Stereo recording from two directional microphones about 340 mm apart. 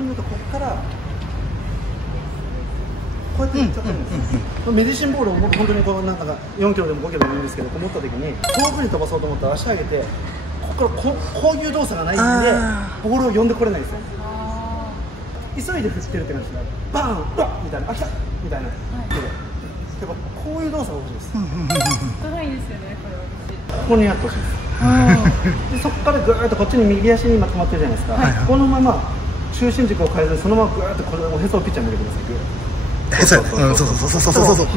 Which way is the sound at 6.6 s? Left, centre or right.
Centre.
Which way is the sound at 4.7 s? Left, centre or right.
Centre.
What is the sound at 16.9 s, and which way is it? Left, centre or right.
A man's voice, centre.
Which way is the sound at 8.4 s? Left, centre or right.
Centre.